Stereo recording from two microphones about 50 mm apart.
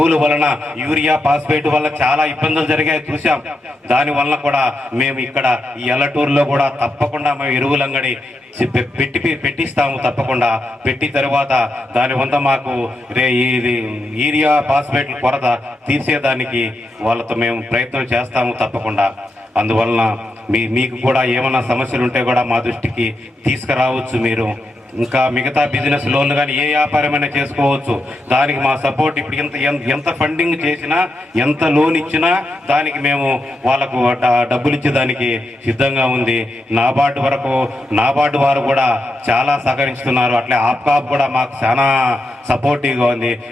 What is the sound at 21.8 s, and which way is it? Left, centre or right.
A man's voice, right.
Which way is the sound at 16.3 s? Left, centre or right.
Centre.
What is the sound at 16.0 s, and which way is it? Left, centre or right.
A man's voice, right.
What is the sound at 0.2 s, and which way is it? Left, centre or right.
A man's voice, centre.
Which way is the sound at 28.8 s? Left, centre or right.
Centre.